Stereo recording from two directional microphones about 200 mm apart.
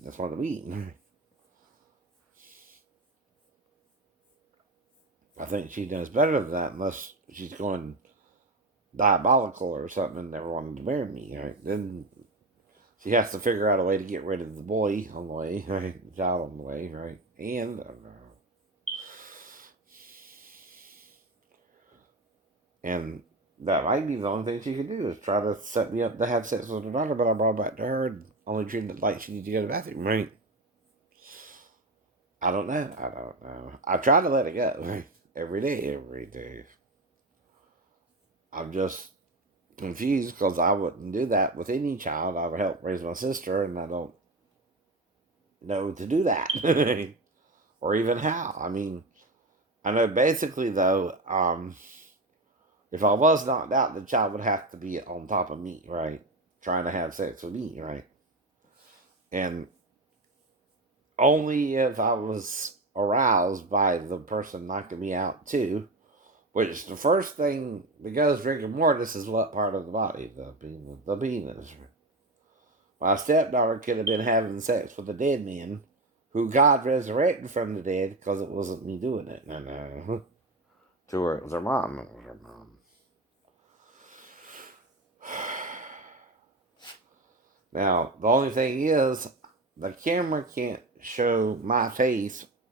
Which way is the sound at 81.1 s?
15° left (ahead or behind).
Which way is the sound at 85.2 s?
40° right (ahead or behind).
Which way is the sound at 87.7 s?
40° right (ahead or behind).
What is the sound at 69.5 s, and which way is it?
Speech, 40° right (ahead or behind).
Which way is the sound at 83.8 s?
40° right (ahead or behind).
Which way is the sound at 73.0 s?
40° right (ahead or behind).